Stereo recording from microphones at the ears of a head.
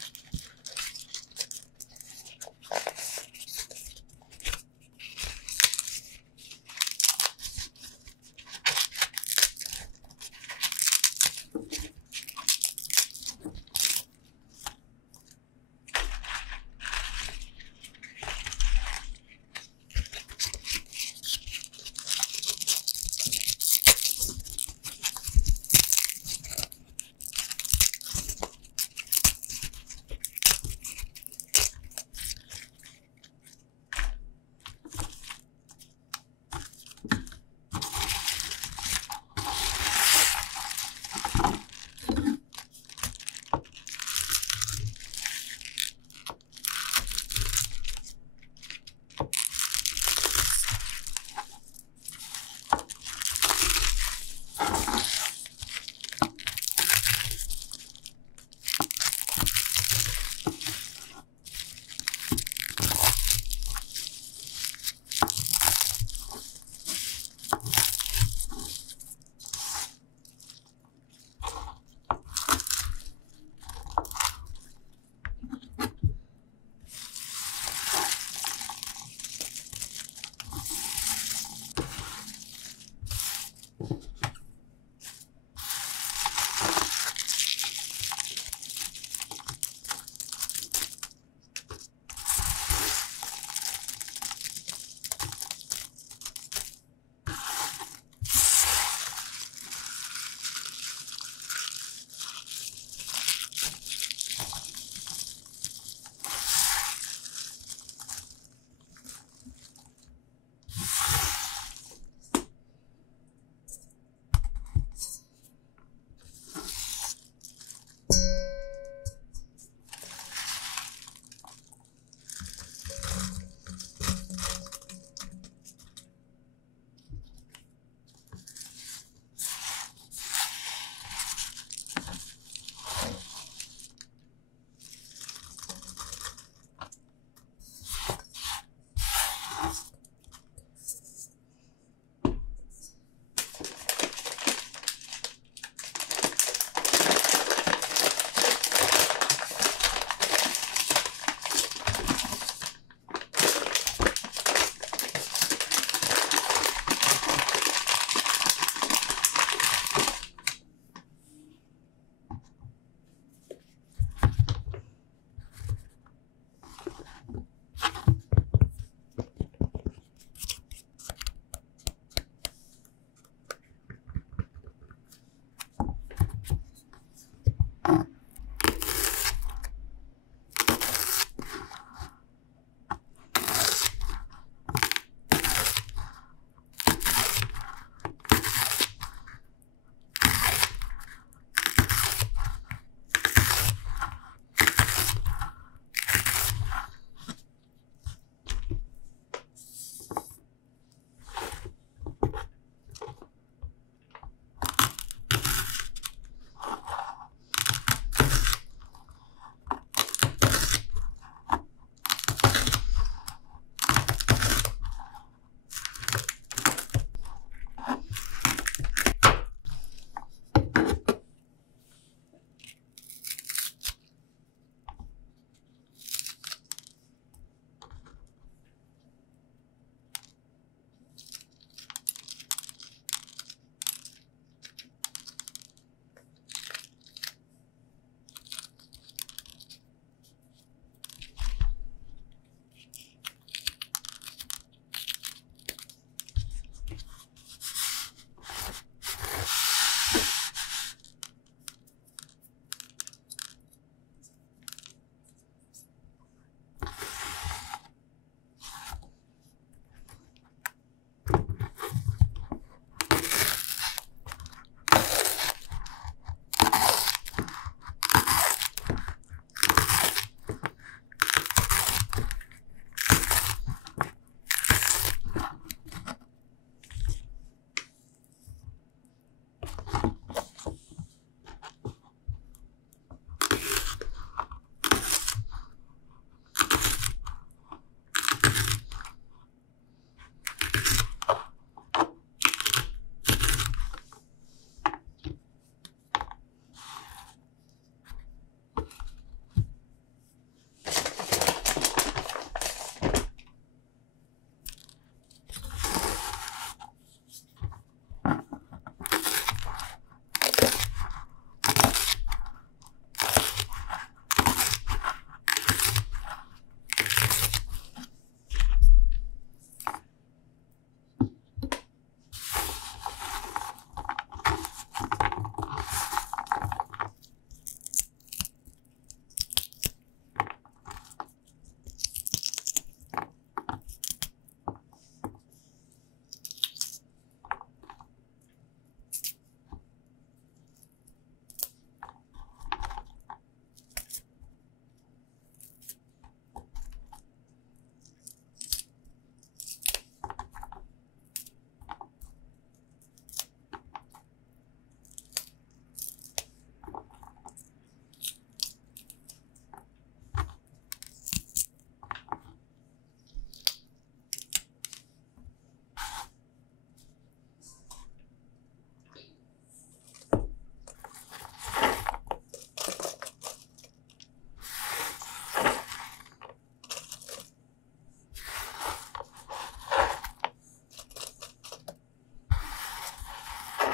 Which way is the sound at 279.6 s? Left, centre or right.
Left.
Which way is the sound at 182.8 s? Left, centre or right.
Left.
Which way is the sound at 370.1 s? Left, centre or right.
Left.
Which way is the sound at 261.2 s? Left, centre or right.
Left.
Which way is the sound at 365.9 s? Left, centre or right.
Left.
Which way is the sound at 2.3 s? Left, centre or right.
Left.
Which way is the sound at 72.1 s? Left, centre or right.
Left.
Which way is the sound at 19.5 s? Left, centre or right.
Left.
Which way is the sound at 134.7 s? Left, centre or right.
Left.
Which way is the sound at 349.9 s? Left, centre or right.
Left.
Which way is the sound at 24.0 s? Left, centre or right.
Left.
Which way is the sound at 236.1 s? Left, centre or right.
Left.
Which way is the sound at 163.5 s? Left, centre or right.
Left.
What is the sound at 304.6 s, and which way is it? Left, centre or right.
Biting, left.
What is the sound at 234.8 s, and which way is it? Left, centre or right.
Typing, left.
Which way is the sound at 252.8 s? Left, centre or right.
Left.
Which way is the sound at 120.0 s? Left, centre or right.
Left.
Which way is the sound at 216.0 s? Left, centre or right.
Left.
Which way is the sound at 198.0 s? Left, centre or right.
Left.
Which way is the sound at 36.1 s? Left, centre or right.
Left.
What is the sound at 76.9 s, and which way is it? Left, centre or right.
Water, left.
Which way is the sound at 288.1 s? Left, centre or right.
Left.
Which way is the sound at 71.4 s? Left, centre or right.
Left.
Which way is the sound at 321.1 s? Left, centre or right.
Left.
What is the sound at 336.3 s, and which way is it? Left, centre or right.
Biting, left.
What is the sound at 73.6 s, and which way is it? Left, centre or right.
Crunch, left.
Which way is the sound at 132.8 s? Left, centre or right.
Left.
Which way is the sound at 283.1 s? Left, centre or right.
Left.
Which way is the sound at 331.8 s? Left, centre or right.
Left.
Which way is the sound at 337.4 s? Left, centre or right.
Left.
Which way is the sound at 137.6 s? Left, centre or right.
Left.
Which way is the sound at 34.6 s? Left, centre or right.
Left.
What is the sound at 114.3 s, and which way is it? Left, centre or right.
Computer keyboard, left.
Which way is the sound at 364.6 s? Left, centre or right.
Left.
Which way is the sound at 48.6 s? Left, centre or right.
Left.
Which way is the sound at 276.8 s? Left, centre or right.
Left.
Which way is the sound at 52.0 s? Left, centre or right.
Left.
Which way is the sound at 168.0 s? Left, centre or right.
Left.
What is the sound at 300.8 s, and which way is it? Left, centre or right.
Typewriter, left.